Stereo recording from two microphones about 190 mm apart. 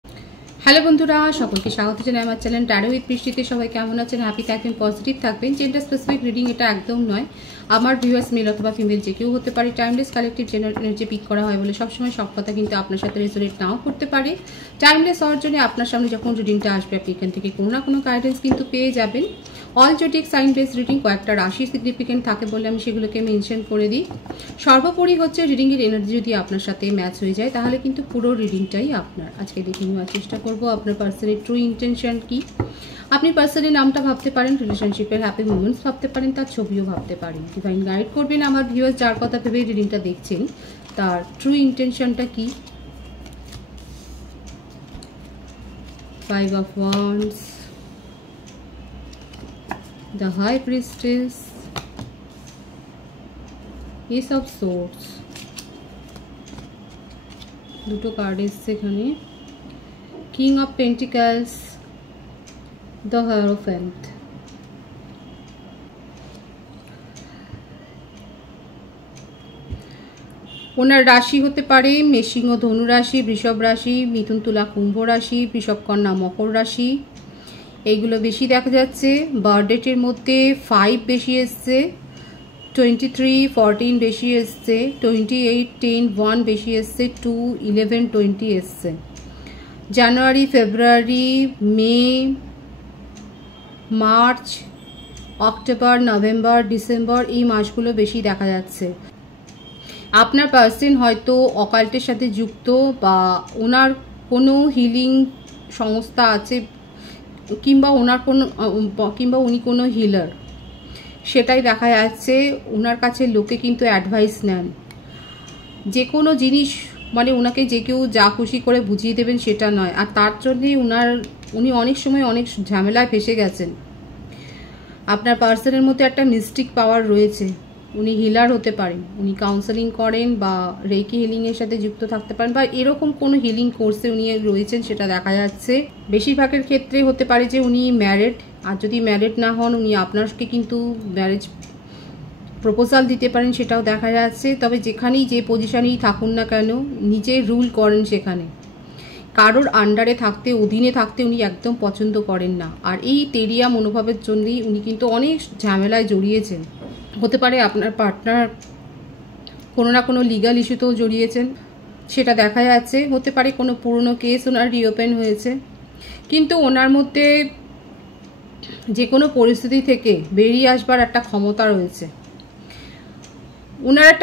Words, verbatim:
Hello বন্ধুরা, সকলকে স্বাগত জানাই আমার চ্যানেল ট্যারো উইথ বৃষ্টিতে। সবাই কেমন আছেন? হ্যাপি থাকবেন, পজিটিভ থাকবেন। জেন্ডার স্পেসিফিক রিডিং এটা একদম নয়। আমার ভিউয়ার্স মেল অথবা ফিমেল যে কেউ হতে পারে। Timeless collective general energy pick করা হয় বলে সবসময় সব কথা কিন্তু আপনার সাথে রেজোনেট নাও করতে পারে। টাইমলেস হওয়ার জন্য আপনার সামনে যখন রিডিংটা আসবে আপনি এখান থেকে কোনো না কোনো গাইডেন্স কিন্তু পেয়ে যাবেন। All zodiac sign based reading, কয়েকটা রাশি সিগনিফিকেন্ট থাকে বলে আমি সেগুলোকে মেনশন করে দিই। সর্বোপরি হচ্ছে রিডিংয়ের এনার্জি যদি আপনার সাথে ম্যাচ হয়ে যায় তাহলে কিন্তু পুরো রিডিংটাই আপনার। আজকে দেখে নেওয়ার চেষ্টা করবো আপনার পার্সনের ট্রু ইন্টেনশন কি। আপনি পার্সনের নামটা ভাবতে পারেন, রিলেশনশিপের হ্যাপি মোমেন্টস ভাবতে পারেন, তার ছবিও ভাবতে পারেন। ডিভাইন গাইড করবেন আমার ভিউয়ার্স যার কথা ভেবে রিডিংটা দেখছেন তার ট্রু ইন্টেনশনটা কি। Five of wands, the high priestess, ace of swords, দুটো কার্ড এসছে এখানে, king of pentacles, the hierophant। ওনার রাশি হতে পারে মেষিং ও ধনু রাশি, বৃষভ রাশি, মিথুন তুলা কুম্ভ রাশি, বৃষভ কন্যা মকর রাশি, এইগুলো বেশি দেখা যাচ্ছে। বার্থডেটের মধ্যে ফাইভ বেশি এসছে, টোয়েন্টি থ্রি ফোরটিন বেশি এসছে, টোয়েন্টি এইট টেন ওয়ান বেশি এসছে, টু ইলেভেন টোয়েন্টি এসছে। জানুয়ারি, ফেব্রুয়ারি, মে, মার্চ, অক্টোবর, নভেম্বর, ডিসেম্বর এই মাসগুলো বেশি দেখা যাচ্ছে। আপনার পার্সন হয়তো অকাল্টের সাথে যুক্ত বা ওনার কোনো হিলিং সংস্থা আছে কিংবা ওনার কোনো কিংবা উনি কোনো হিলার, সেটাই দেখা যাচ্ছে। ওনার কাছে লোকে কিন্তু অ্যাডভাইস নেন। যে কোনো জিনিস মানে ওনাকে যে কেউ যা খুশি করে বুঝিয়ে দেবেন সেটা নয়। আর তার জন্যে ওনার উনি অনেক সময় অনেক ঝামেলায় ফেসে গেছেন। আপনার পার্সনের মধ্যে একটা মিস্টিক পাওয়ার রয়েছে। উনি হিলার হতে পারেন, উনি কাউন্সেলিং করেন বা রেকি হিলিংয়ের সাথে যুক্ত থাকতে পারেন বা এরকম কোনো হিলিং কোর্সে উনি রয়েছেন সেটা দেখা যাচ্ছে। বেশিরভাগের ক্ষেত্রে হতে পারে যে উনি ম্যারিড, আর যদি ম্যারিড না হন উনি আপনাকে কিন্তু ম্যারেজ প্রপোজাল দিতে পারেন, সেটাও দেখা যাচ্ছে। তবে যেখানেই যে পজিশনেই থাকুন না কেন নিজে রুল করেন, সেখানে কারোর আন্ডারে থাকতে অধীনে থাকতে উনি একদম পছন্দ করেন না। আর এই তেরিয়া মনোভাবের জন্যই উনি কিন্তু অনেক ঝামেলায় জড়িয়েছেন। হতে পারে আপনার পার্টনার কোনো না কোনো লিগাল ইস্যুতেও জড়িয়েছেন, সেটা দেখা যাচ্ছে। হতে পারে কোনো পুরনো কেস ওনার রিওপেন হয়েছে, কিন্তু ওনার মধ্যে যে কোনো পরিস্থিতি থেকে বেরিয়ে আসবার একটা ক্ষমতা রয়েছে। ওনার একটা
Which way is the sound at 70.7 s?
60° left (ahead or behind).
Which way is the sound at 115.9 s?
60° left (ahead or behind).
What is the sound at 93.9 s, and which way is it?
Speech, 55° left (ahead or behind).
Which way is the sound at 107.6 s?
60° left (ahead or behind).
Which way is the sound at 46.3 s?
60° left (ahead or behind).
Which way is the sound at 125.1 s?
60° left (ahead or behind).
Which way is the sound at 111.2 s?
60° left (ahead or behind).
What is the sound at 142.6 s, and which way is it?
A woman's voice, 60° left (ahead or behind).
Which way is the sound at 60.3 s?
60° left (ahead or behind).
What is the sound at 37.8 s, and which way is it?
Speech, 60° left (ahead or behind).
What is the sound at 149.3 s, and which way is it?
A woman's voice, 60° left (ahead or behind).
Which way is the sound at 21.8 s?
60° left (ahead or behind).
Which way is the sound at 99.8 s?
55° left (ahead or behind).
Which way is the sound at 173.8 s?
55° left (ahead or behind).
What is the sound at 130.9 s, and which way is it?
A woman's voice, 60° left (ahead or behind).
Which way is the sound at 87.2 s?
60° left (ahead or behind).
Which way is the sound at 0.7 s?
60° left (ahead or behind).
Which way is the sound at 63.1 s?
60° left (ahead or behind).